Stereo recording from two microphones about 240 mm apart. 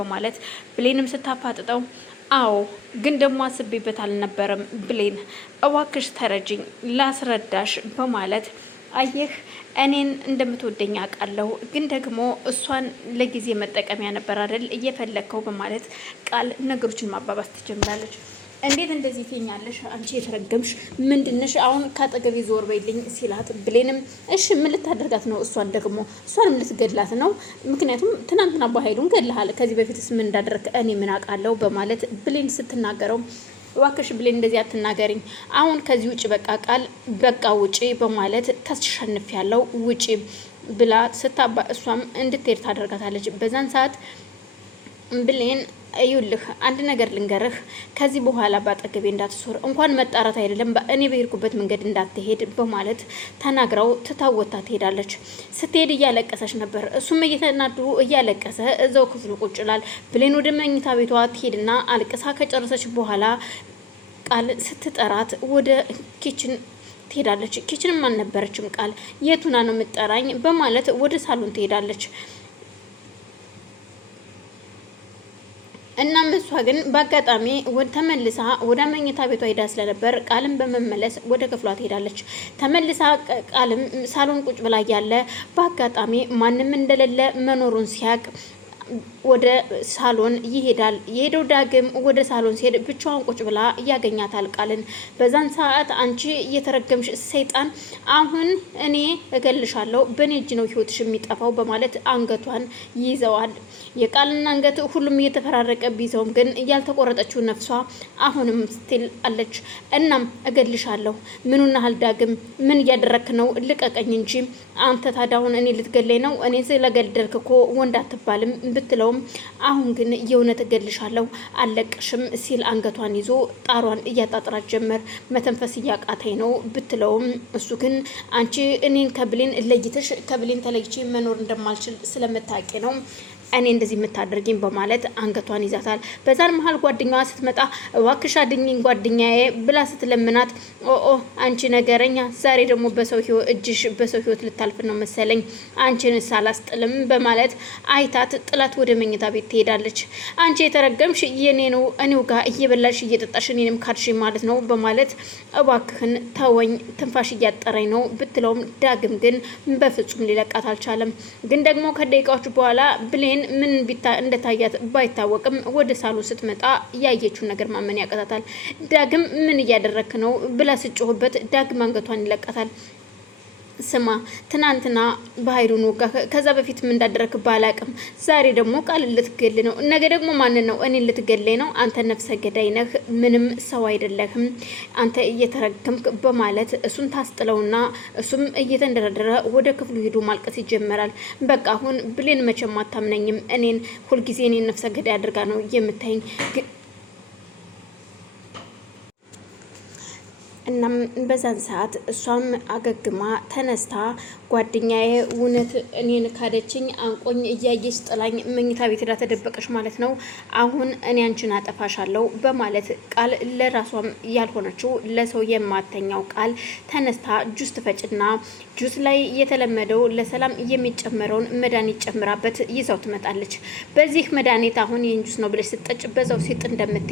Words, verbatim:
ማለት ብሌንም ስታፋጥጠው አዎ ግን ደግሞ አስቤበት አልነበረም ብሌን እባክሽ ተረጅኝ ላስረዳሽ በማለት አየህ እኔን እንደምትወደኝ አውቃለሁ ግን ደግሞ እሷን ለጊዜ መጠቀሚያ ነበር አይደል እየፈለግከው በማለት ቃል ነገሮችን ማባባስ ትጀምራለች። እንዴት እንደዚህ ትኛለሽ አንቺ የተረገምሽ ምንድነሽ አሁን ካጠገቤ ዞር በይልኝ ሲላት ብሌንም እሺ ምን ልታደርጋት ነው እሷን ደግሞ እሷንም ልትገድላት ነው ምክንያቱም ትናንትና በኃይሉን ገድለሃል ከዚህ በፊትስ ምን እንዳደረክ እኔ ምን አውቃለሁ በማለት ብሌን ስትናገረው እባክሽ ብሌን እንደዚህ አትናገሪኝ አሁን ከዚህ ውጪ በቃ ቃል በቃ ውጪ በማለት ተሸንፍ ያለው ውጪ ብላ ስታባ እሷም እንድትሄድ ታደርጋታለች። በዛን ሰዓት ብሌን አይውልህ አንድ ነገር ልንገርህ ከዚህ በኋላ ባጠገቤ እንዳትሶር እንኳን መጣራት አይደለም እኔ በሄድኩበት መንገድ እንዳትሄድ በማለት ተናግራው ትታወታ ትሄዳለች። ስትሄድ እያለቀሰች ነበር። እሱም እየተናዱ እያለቀሰ እዛው ክፍሉ ቁጭ ይላል። ብሌን ወደ መኝታ ቤቷ ትሄድና አልቅሳ ከጨረሰች በኋላ ቃል ስትጠራት ወደ ኪችን ትሄዳለች። ኪችንም አልነበረችም። ቃል የቱና ነው የምትጠራኝ በማለት ወደ ሳሎን ትሄዳለች። እናም እሷ ግን በአጋጣሚ ወደ ተመልሳ ወደ መኝታ ቤቷ ሄዳ ስለነበር ቃልም በመመለስ ወደ ክፍሏ ትሄዳለች። ተመልሳ ቃልም ሳሎን ቁጭ ብላ ያለ በአጋጣሚ ማንም እንደሌለ መኖሩን ሲያቅ ወደ ሳሎን ይሄዳል። የሄደው ዳግም ወደ ሳሎን ሲሄድ ብቻዋን ቁጭ ብላ ያገኛታል ቃልን። በዛን ሰዓት አንቺ እየተረገምሽ ሰይጣን አሁን እኔ እገልሻለሁ በኔ እጅ ነው ህይወትሽ የሚጠፋው በማለት አንገቷን ይዘዋል። የቃልን አንገት ሁሉም እየተፈራረቀ ቢዘውም ግን ያልተቆረጠችው ነፍሷ አሁንም ስቲል አለች። እናም እገልሻለሁ ምኑን ያህል ዳግም ምን እያደረክ ነው ልቀቀኝ እንጂ አንተ ታዳውን እኔ ልትገለኝ ነው እኔ ስለገደልክ እኮ ወንድ አትባልም ብትለውም አሁን ግን የእውነት እገልሻለሁ አለቅሽም ሲል አንገቷን ይዞ ጣሯን እያጣጥራት ጀመር። መተንፈስ እያቃተኝ ነው ብትለውም እሱ ግን አንቺ እኔን ከብሌን ለይተሽ ከብሌን ተለይቼ መኖር እንደማልችል ስለምታውቂ ነው እኔ እንደዚህ የምታደርጊኝ በማለት አንገቷን ይዛታል። በዛን መሃል ጓደኛዋ ስትመጣ እባክሽ አድኝኝ ጓደኛዬ ብላ ስትለምናት ኦኦ አንቺ ነገረኛ ዛሬ ደግሞ በሰው ህይወት እጅሽ በሰው ህይወት ልታልፍ ነው መሰለኝ አንቺን ሳላስጥልም በማለት አይታት ጥላት ወደ መኝታ ቤት ትሄዳለች። አንቺ የተረገምሽ የኔ ነው እኔው ጋር እየበላሽ እየጠጣሽ እኔንም ካድሽ ማለት ነው በማለት እባክህን ተወኝ ትንፋሽ እያጠረኝ ነው ብትለውም ዳግም ግን በፍጹም ሊለቃት አልቻለም። ግን ደግሞ ከደቂቃዎች በኋላ ብሌን ምን ቢታ እንደታያት ባይታወቅም ወደ ሳሎን ስትመጣ ያየችው ነገር ማመን ያቀታታል። ዳግም ምን እያደረክ ነው ብላ ስጮህበት ዳግም አንገቷን ይለቃታል። ስማ ትናንትና በኃይሉን ወጋ ከዛ በፊት ምን እንዳደረክ ባላቅም ዛሬ ደግሞ ቃል ልትገል ነው ነገ ደግሞ ማን ነው እኔ ልትገለኝ ነው አንተ ነፍሰ ገዳይ ነህ ምንም ሰው አይደለህም አንተ እየተረገምክ በማለት እሱን ታስጥለውና እሱም እየተንደረደረ ወደ ክፍሉ ሄዶ ማልቀስ ይጀምራል። በቃ አሁን ብሌን መቼም አታምነኝም እኔን ሁልጊዜ እኔን ነፍሰ ገዳይ አድርጋ ነው የምታይኝ እናም በዛን ሰዓት እሷም አገግማ ተነስታ ጓደኛዬ እውነት እኔን ካደችኝ አንቆኝ እያየች ጥላኝ መኝታ ቤት ሄዳ ተደበቀሽ ማለት ነው አሁን እኔ አንቺን አጠፋሻለሁ በማለት ቃል ለራሷም ያልሆነችው ለሰው የማተኛው ቃል ተነስታ ጁስ ትፈጭና ጁስ ላይ የተለመደው ለሰላም የሚጨመረውን መድኃኒት ጨምራበት ይዛው ትመጣለች። በዚህ መድኃኒት አሁን ይህን ጁስ ነው ብለሽ ስትጠጭ በዛው ሲጥ እንደምት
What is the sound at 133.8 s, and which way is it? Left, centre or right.
A woman's voice, centre.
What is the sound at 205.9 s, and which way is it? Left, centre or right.
A woman's voice, left.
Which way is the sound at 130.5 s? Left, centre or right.
Left.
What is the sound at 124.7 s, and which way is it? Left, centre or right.
A woman's voice, centre.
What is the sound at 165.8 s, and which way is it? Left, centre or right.
A woman's voice, centre.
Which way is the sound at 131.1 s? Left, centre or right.
Left.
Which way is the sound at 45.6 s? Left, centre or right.
Centre.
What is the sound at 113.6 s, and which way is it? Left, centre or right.
A woman's voice, centre.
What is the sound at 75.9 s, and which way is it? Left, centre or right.
A woman's voice, centre.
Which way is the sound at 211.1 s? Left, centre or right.
Left.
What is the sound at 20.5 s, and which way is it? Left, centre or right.
Speech, centre.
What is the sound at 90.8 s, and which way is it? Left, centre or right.
A woman's voice, centre.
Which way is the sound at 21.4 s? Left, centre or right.
Left.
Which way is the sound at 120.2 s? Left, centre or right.
Centre.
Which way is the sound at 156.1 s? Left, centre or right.
Centre.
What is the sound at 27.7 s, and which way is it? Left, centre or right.
A woman's voice, centre.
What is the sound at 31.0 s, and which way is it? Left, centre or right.
Speech, left.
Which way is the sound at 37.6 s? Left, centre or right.
Centre.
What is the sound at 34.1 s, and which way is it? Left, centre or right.
A woman's voice, centre.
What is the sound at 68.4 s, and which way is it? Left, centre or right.
A woman's voice, centre.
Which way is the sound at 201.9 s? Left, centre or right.
Centre.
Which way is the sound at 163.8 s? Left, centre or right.
Centre.